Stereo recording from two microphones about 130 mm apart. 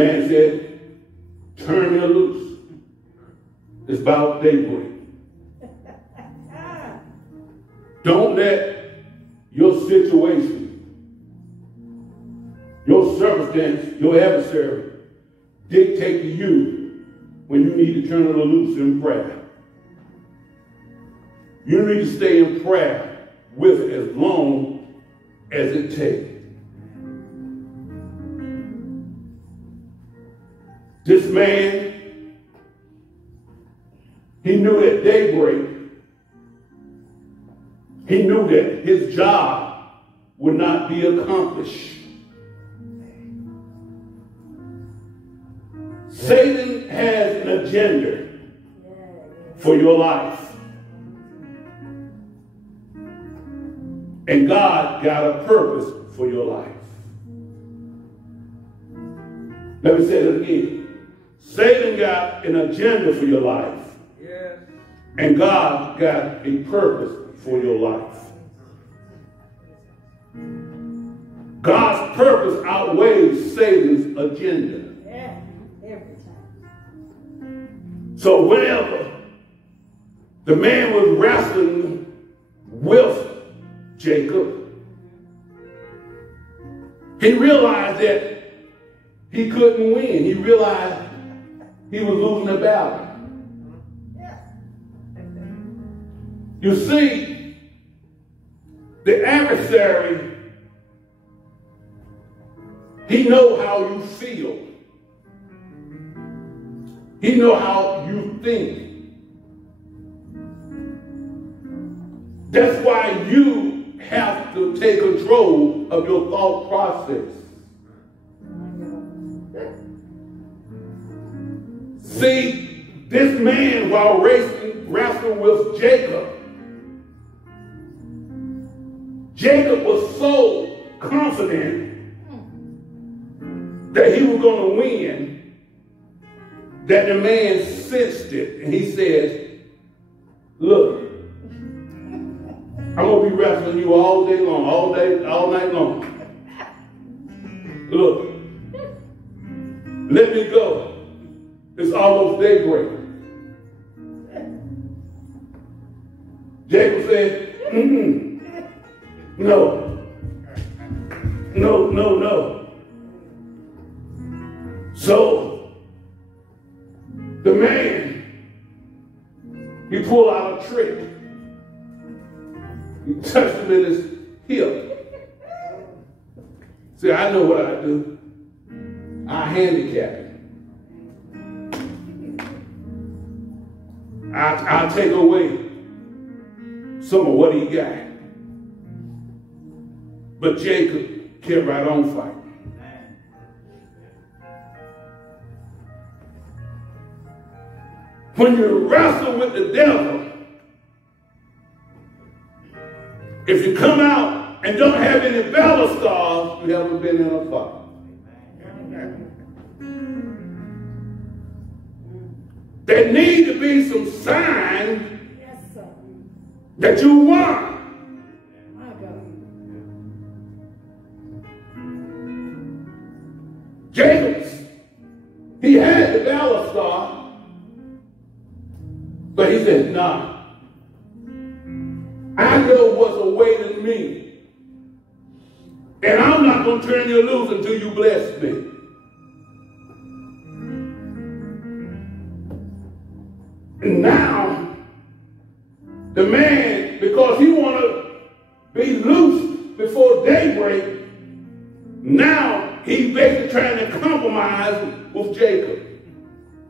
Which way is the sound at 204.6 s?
Centre (ahead or behind).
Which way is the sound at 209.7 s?
30° left (ahead or behind).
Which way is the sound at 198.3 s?
Centre (ahead or behind).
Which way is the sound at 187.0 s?
Centre (ahead or behind).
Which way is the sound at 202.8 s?
25° left (ahead or behind).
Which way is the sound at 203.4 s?
Centre (ahead or behind).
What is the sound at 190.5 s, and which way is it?
A man's voice, centre (ahead or behind).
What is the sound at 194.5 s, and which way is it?
Music, 25° left (ahead or behind).